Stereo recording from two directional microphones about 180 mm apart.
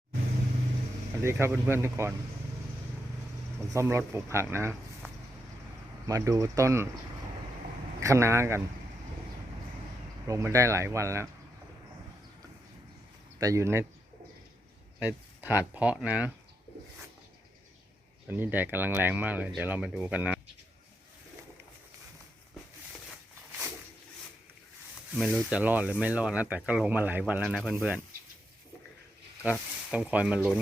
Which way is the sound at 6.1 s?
20° right (ahead or behind).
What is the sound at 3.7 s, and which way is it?
Speech, 15° right (ahead or behind).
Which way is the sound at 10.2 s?
15° right (ahead or behind).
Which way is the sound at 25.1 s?
5° left (ahead or behind).